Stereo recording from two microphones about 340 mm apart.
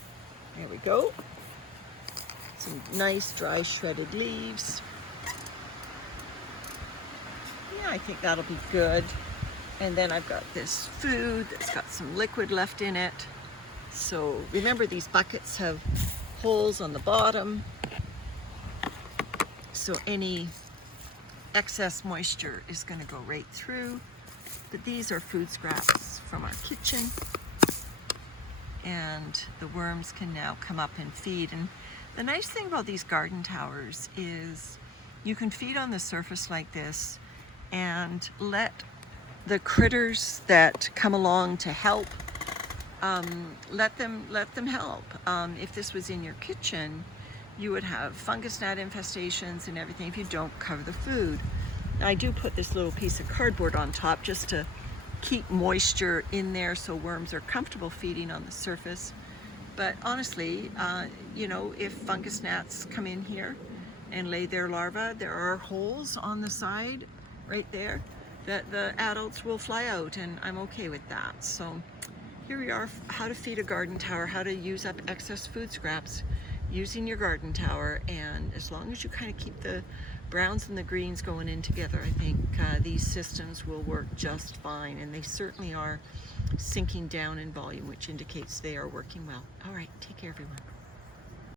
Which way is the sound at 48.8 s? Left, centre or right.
Right.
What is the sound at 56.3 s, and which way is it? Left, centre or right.
Speech, right.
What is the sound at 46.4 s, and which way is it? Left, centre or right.
Speech, right.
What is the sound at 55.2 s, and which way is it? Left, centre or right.
Speech, right.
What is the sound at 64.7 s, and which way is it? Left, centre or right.
Speech, centre.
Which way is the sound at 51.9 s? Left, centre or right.
Right.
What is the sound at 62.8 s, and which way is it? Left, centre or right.
Speech, centre.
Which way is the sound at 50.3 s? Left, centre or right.
Centre.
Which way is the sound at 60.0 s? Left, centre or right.
Centre.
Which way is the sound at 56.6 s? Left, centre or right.
Centre.